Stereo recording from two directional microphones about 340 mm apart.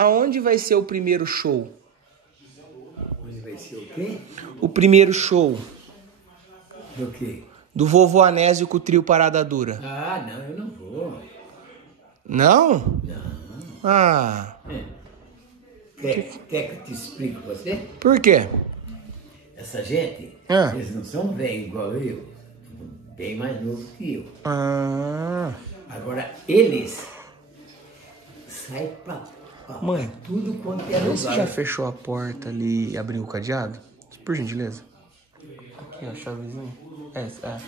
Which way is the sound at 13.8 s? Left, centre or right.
Centre.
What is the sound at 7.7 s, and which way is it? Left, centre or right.
A man's voice, centre.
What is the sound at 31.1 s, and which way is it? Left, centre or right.
Speech, centre.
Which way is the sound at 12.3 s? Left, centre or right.
Right.